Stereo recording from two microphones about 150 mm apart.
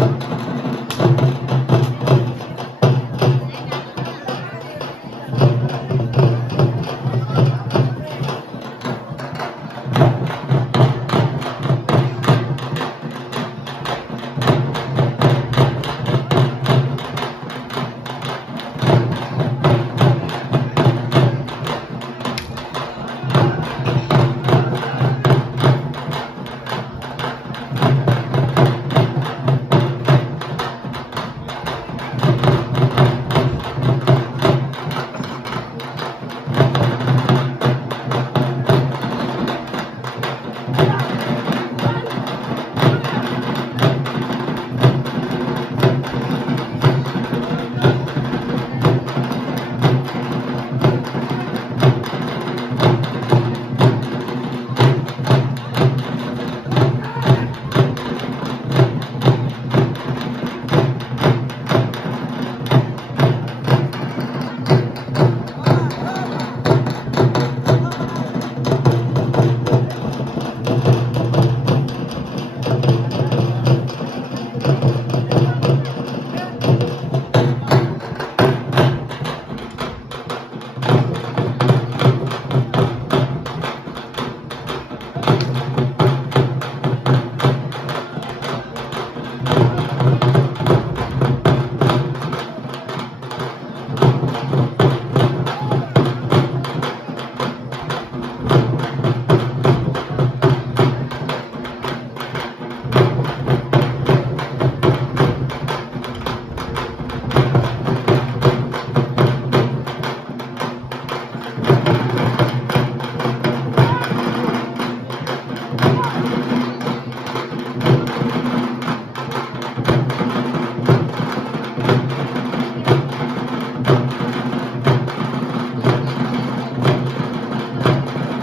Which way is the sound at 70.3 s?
50° left (ahead or behind).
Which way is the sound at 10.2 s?
Centre (ahead or behind).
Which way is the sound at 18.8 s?
25° right (ahead or behind).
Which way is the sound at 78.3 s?
15° left (ahead or behind).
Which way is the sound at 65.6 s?
Centre (ahead or behind).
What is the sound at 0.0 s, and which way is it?
Music, 40° left (ahead or behind).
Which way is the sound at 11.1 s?
25° right (ahead or behind).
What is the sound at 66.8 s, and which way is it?
Music, 35° left (ahead or behind).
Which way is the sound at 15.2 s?
5° left (ahead or behind).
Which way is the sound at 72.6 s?
55° left (ahead or behind).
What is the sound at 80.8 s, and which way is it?
Music, centre (ahead or behind).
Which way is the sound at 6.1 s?
65° left (ahead or behind).